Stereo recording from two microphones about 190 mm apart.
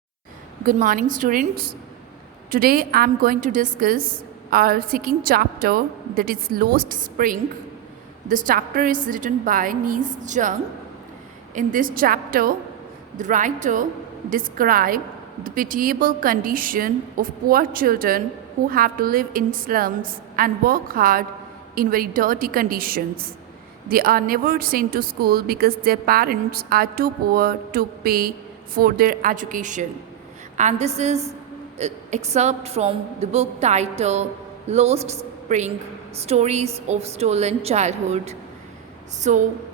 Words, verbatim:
Good morning, students. Today I'm going to discuss our second chapter, that is Lost Spring. This chapter is written by Nis Jung. In this chapter, the writer describes the pitiable condition of poor children who have to live in slums and work hard in very dirty conditions. They are never sent to school because their parents are too poor to pay for their education. And this is uh, excerpt from the book titled Lost Spring: Stories of Stolen Childhood. So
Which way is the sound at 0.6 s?
45° right (ahead or behind).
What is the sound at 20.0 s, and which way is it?
A woman's voice, 50° right (ahead or behind).